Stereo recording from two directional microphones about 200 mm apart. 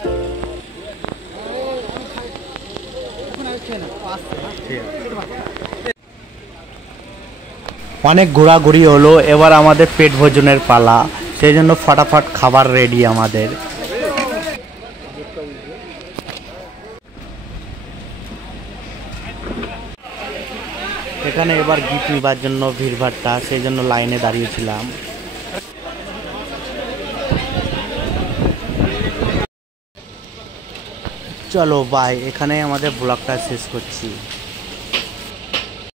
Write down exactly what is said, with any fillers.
অনেক ঘোরাঘুরি হলো, এবার আমাদের পেট ভোজনের পালা, সেই জন্য ফটাফট খাবার রেডি আমাদের। এখানে এবার গিফট নেবার জন্য ভিড়ভাড়টা, সেই জন্য লাইনে দাঁড়িয়েছিলাম। চলো বাই, এখানে আমাদের ব্লগটা শেষ করছি।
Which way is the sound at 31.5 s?
20° right (ahead or behind).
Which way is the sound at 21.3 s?
25° right (ahead or behind).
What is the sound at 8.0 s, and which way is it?
Speech, 30° right (ahead or behind).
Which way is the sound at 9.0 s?
Centre (ahead or behind).